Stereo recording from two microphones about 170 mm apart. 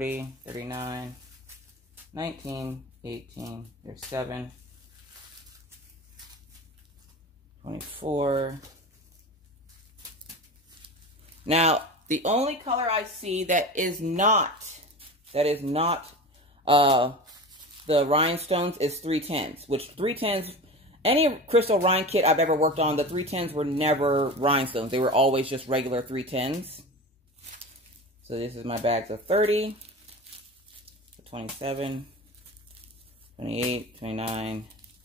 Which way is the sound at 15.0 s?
35° right (ahead or behind).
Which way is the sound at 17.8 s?
35° right (ahead or behind).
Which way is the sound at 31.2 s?
35° right (ahead or behind).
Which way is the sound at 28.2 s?
35° right (ahead or behind).